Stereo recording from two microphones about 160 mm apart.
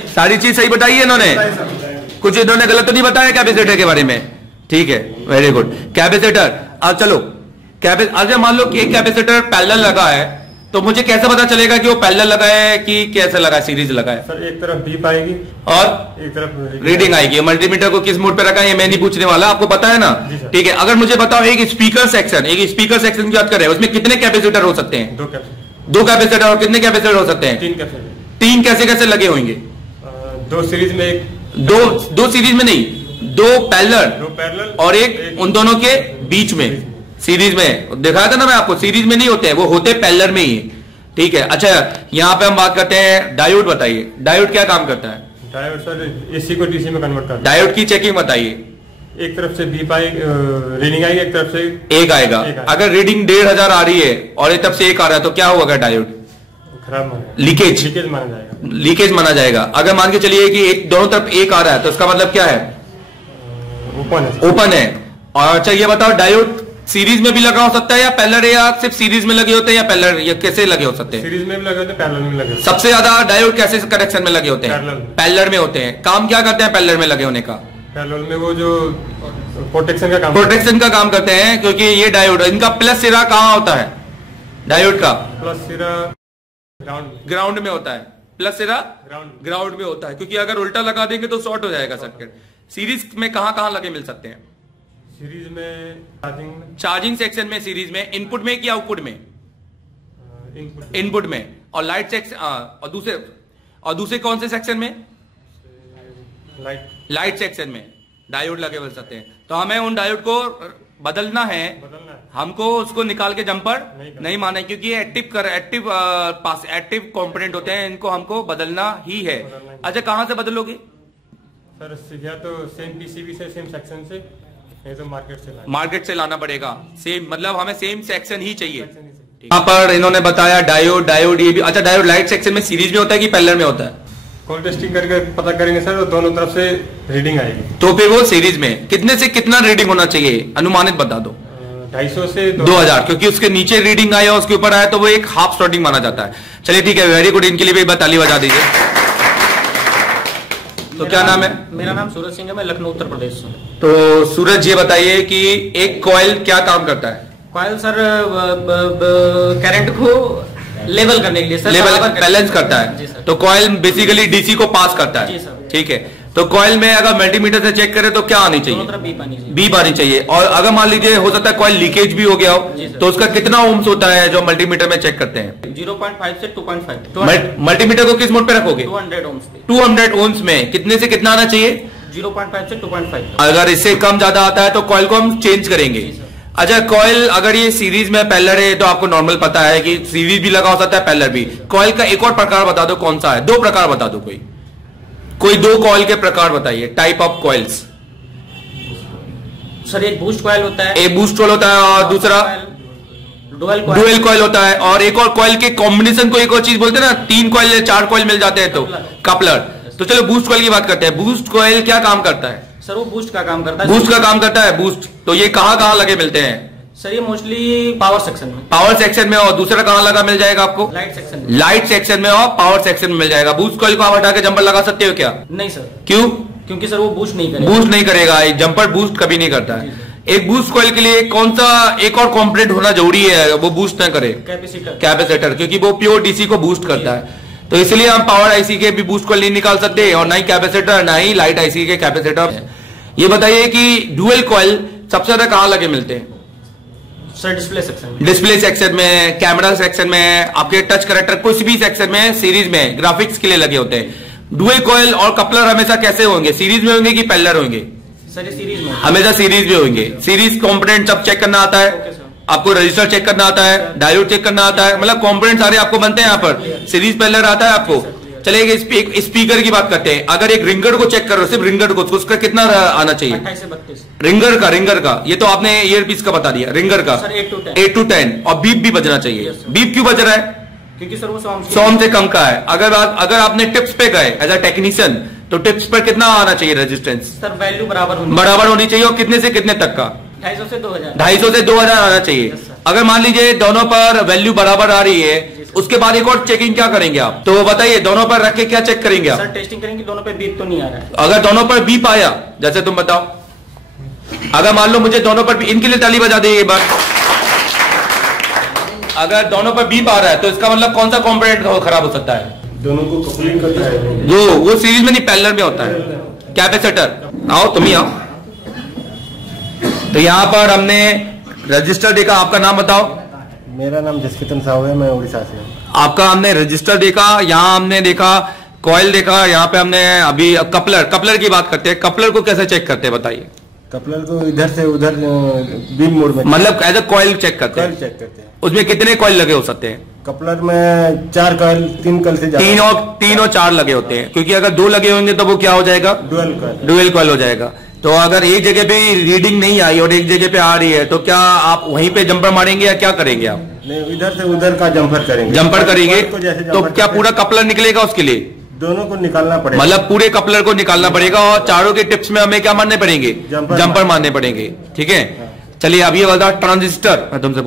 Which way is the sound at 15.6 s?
Centre (ahead or behind).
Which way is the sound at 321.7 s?
15° right (ahead or behind).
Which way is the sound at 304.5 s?
5° left (ahead or behind).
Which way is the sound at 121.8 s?
Centre (ahead or behind).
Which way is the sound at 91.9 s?
Centre (ahead or behind).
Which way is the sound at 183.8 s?
5° right (ahead or behind).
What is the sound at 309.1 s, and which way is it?
A man's voice, 5° left (ahead or behind).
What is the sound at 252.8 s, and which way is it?
A man's voice, 5° right (ahead or behind).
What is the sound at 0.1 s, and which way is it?
Speech, 10° left (ahead or behind).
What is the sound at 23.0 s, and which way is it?
A man's voice, centre (ahead or behind).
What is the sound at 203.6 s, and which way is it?
A man's voice, centre (ahead or behind).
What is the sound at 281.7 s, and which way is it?
A man's voice, 5° right (ahead or behind).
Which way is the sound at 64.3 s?
5° left (ahead or behind).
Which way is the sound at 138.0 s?
5° right (ahead or behind).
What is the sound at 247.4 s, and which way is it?
A man's voice, centre (ahead or behind).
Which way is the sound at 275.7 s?
5° right (ahead or behind).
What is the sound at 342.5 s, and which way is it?
A man's voice, 15° left (ahead or behind).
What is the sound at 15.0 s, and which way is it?
A man's voice, 15° right (ahead or behind).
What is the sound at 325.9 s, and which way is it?
A man's voice, 5° right (ahead or behind).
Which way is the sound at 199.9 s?
5° left (ahead or behind).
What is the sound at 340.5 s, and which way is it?
A man's voice, 15° right (ahead or behind).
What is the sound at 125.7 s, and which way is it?
A man's voice, centre (ahead or behind).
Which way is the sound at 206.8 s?
Centre (ahead or behind).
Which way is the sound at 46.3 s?
5° right (ahead or behind).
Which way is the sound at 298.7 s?
5° right (ahead or behind).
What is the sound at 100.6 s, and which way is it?
Speech, centre (ahead or behind).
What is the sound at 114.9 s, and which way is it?
A man's voice, 5° right (ahead or behind).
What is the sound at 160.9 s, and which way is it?
A man's voice, centre (ahead or behind).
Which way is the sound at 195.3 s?
Centre (ahead or behind).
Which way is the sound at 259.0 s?
10° right (ahead or behind).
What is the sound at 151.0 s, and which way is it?
A man's voice, centre (ahead or behind).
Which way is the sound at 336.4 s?
10° left (ahead or behind).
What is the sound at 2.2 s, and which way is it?
A man's voice, 10° right (ahead or behind).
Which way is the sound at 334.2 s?
15° right (ahead or behind).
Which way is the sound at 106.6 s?
Centre (ahead or behind).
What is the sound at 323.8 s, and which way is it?
Speech, 30° right (ahead or behind).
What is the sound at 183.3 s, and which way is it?
A man's voice, centre (ahead or behind).